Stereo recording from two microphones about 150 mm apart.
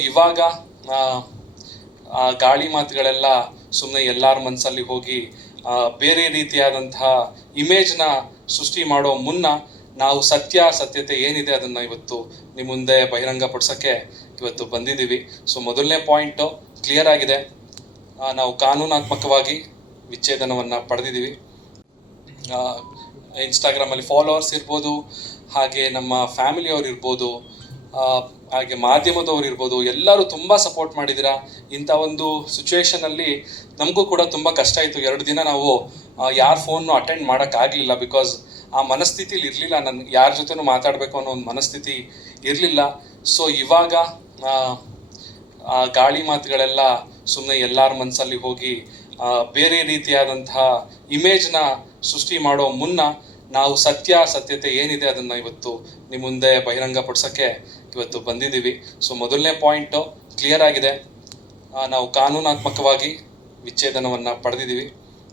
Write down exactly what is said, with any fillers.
ಇವಾಗ ಆ ಗಾಳಿ ಮಾತುಗಳೆಲ್ಲ ಸುಮ್ಮನೆ ಎಲ್ಲರ ಮನಸ್ಸಲ್ಲಿ ಹೋಗಿ ಬೇರೆ ರೀತಿಯಾದಂತಹ ಇಮೇಜ್ನ ಸೃಷ್ಟಿ ಮಾಡೋ ಮುನ್ನ ನಾವು ಸತ್ಯ ಸತ್ಯತೆ ಏನಿದೆ ಅದನ್ನು ಇವತ್ತು ನಿಮ್ಮ ಮುಂದೆ ಬಹಿರಂಗಪಡಿಸೋಕ್ಕೆ ಇವತ್ತು ಬಂದಿದ್ದೀವಿ. ಸೊ ಮೊದಲನೇ ಪಾಯಿಂಟು ಕ್ಲಿಯರ್ ಆಗಿದೆ, ನಾವು ಕಾನೂನಾತ್ಮಕವಾಗಿ ವಿಚ್ಛೇದನವನ್ನು ಪಡೆದಿದ್ದೀವಿ. ಇನ್ಸ್ಟಾಗ್ರಾಮಲ್ಲಿ ಫಾಲೋವರ್ಸ್ ಇರ್ಬೋದು, ಹಾಗೆ ನಮ್ಮ ಫ್ಯಾಮಿಲಿಯವ್ರು ಇರ್ಬೋದು, ಹಾಗೆ ಮಾಧ್ಯಮದವ್ರು ಇರ್ಬೋದು, ಎಲ್ಲರೂ ತುಂಬ ಸಪೋರ್ಟ್ ಮಾಡಿದ್ದೀರಾ. ಇಂಥ ಒಂದು ಸಿಚುವೇಷನಲ್ಲಿ ನಮಗೂ ಕೂಡ ತುಂಬ ಕಷ್ಟ ಆಯಿತು. ಎರಡು ದಿನ ನಾವು ಯಾರ ಫೋನ್ನು ಅಟೆಂಡ್ ಮಾಡೋಕ್ಕಾಗಲಿಲ್ಲ, ಬಿಕಾಸ್ ಆ ಮನಸ್ಥಿತಿಲಿ ಇರಲಿಲ್ಲ. ನನ್ನ ಯಾರ ಜೊತೆನೂ ಮಾತಾಡಬೇಕು ಅನ್ನೋ ಒಂದು ಮನಸ್ಥಿತಿ ಇರಲಿಲ್ಲ. ಸೊ ಇವಾಗ ಆ ಗಾಳಿ ಮಾತುಗಳೆಲ್ಲ ಸುಮ್ಮನೆ ಎಲ್ಲರ ಮನಸ್ಸಲ್ಲಿ ಹೋಗಿ ಬೇರೆ ರೀತಿಯಾದಂತಹ ಇಮೇಜ್ನ ಸೃಷ್ಟಿ ಮಾಡೋ ಮುನ್ನ ನಾವು ಸತ್ಯ ಸತ್ಯತೆ ಏನಿದೆ ಅದನ್ನು ಇವತ್ತು ನಿಮ್ಮ ಮುಂದೆ ಬಹಿರಂಗಪಡಿಸೋಕ್ಕೆ ಇವತ್ತು ಬಂದಿದ್ದೀವಿ. ಸೊ ಮೊದಲನೇ ಪಾಯಿಂಟು ಕ್ಲಿಯರ್ ಆಗಿದೆ, ನಾವು ಕಾನೂನಾತ್ಮಕವಾಗಿ ವಿಚ್ಛೇದನವನ್ನು ಪಡೆದಿದ್ದೀವಿ.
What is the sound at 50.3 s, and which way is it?
A man's voice, 30° left (ahead or behind).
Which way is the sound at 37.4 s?
35° left (ahead or behind).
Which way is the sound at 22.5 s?
35° left (ahead or behind).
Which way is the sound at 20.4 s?
15° left (ahead or behind).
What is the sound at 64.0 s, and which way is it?
Speech, 15° left (ahead or behind).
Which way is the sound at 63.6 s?
35° left (ahead or behind).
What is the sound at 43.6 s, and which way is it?
A man's voice, 20° left (ahead or behind).